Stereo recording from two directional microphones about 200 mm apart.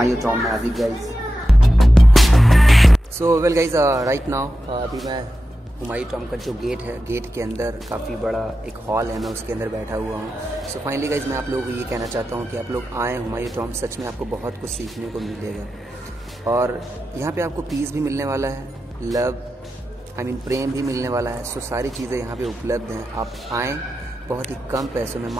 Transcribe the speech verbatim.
आइए जॉब में अभी guys. So well guys right now अभी मैं हुमायूं टॉम का जो गेट है, गेट के अंदर काफ़ी बड़ा एक हॉल है, मैं उसके अंदर बैठा हुआ हूँ। सो फाइनली गाइज मैं आप लोगों को ये कहना चाहता हूँ कि आप लोग आएँ हुमायूं टॉम, सच में आपको बहुत कुछ सीखने को मिलेगा और यहाँ पे आपको पीस भी मिलने वाला है, लव आई मीन प्रेम भी मिलने वाला है। सो सारी चीज़ें यहाँ पे उपलब्ध हैं, आप आएँ बहुत ही कम पैसों में।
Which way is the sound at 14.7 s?
Centre (ahead or behind).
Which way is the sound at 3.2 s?
15° right (ahead or behind).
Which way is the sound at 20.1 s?
15° right (ahead or behind).